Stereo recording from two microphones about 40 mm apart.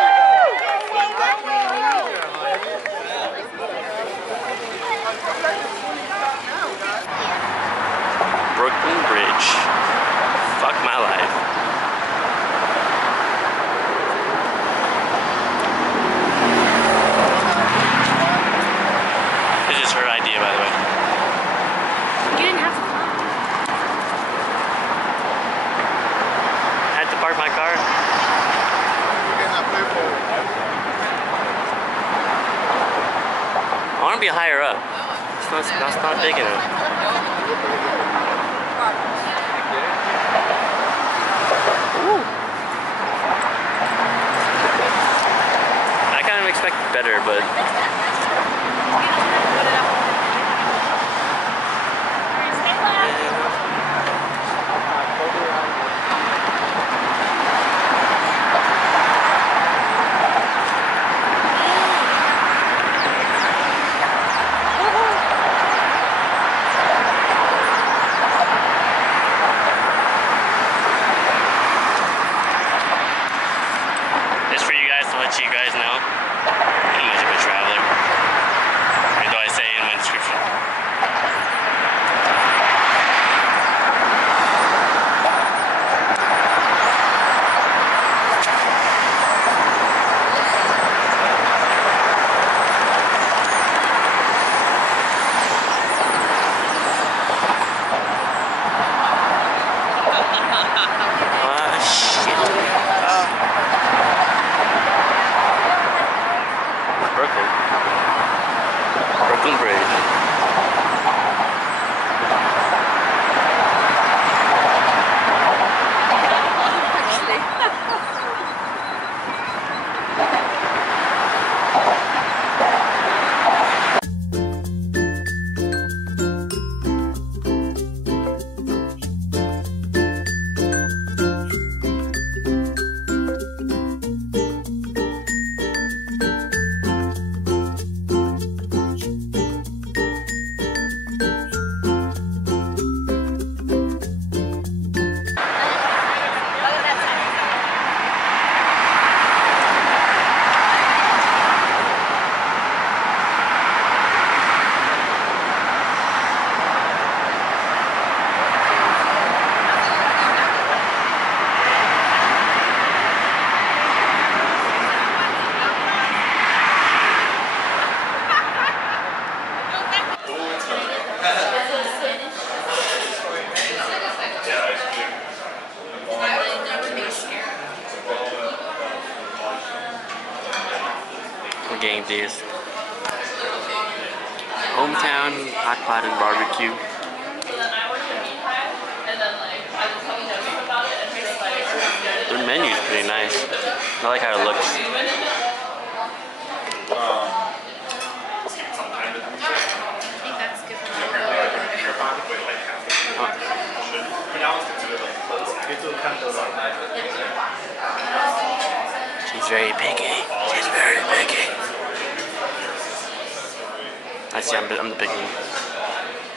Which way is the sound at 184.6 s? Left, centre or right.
Centre.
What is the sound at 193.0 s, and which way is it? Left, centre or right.
Speech, centre.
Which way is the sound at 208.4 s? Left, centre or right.
Centre.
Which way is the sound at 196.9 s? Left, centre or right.
Left.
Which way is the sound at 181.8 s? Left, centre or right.
Centre.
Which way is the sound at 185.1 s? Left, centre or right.
Centre.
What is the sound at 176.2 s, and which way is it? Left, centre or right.
Chatter, centre.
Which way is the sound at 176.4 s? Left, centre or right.
Centre.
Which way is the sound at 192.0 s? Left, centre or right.
Centre.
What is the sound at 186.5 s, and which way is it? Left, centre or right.
Speech, centre.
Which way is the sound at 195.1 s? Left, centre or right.
Centre.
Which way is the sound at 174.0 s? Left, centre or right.
Centre.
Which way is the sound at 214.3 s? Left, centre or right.
Centre.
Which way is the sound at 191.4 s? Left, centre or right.
Centre.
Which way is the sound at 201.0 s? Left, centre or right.
Centre.